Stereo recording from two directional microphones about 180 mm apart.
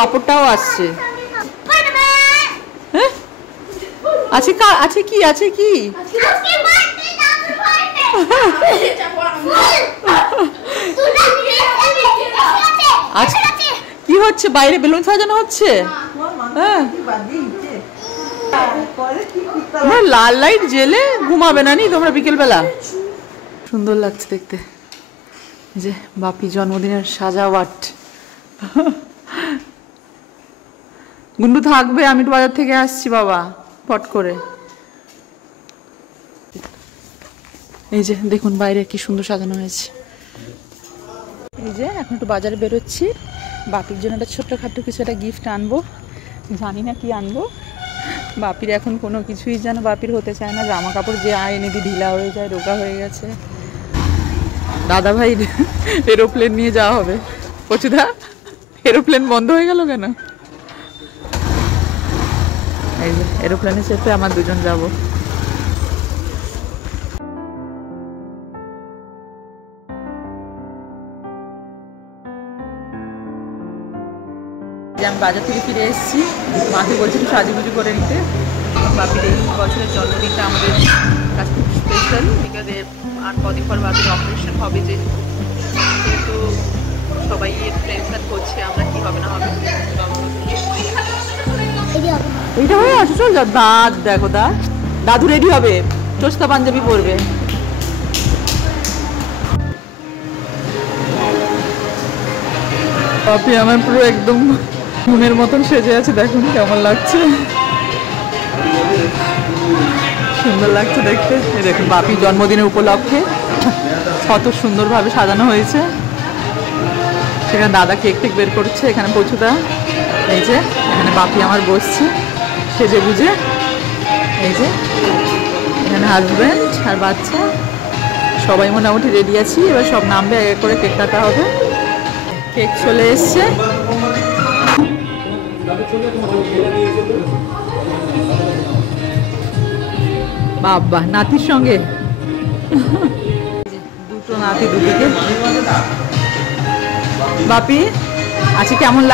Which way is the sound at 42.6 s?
Centre (ahead or behind).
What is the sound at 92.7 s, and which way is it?
Speech, 5° left (ahead or behind).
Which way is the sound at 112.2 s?
10° left (ahead or behind).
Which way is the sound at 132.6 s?
25° left (ahead or behind).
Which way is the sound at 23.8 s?
10° left (ahead or behind).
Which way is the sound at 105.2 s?
10° left (ahead or behind).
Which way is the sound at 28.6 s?
Centre (ahead or behind).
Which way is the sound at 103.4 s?
10° left (ahead or behind).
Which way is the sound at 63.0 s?
5° left (ahead or behind).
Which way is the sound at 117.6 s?
Centre (ahead or behind).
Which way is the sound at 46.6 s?
Centre (ahead or behind).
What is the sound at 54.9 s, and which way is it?
Speech, 5° left (ahead or behind).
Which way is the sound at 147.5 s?
10° left (ahead or behind).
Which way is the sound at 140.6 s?
10° right (ahead or behind).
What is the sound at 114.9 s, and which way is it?
Speech, centre (ahead or behind).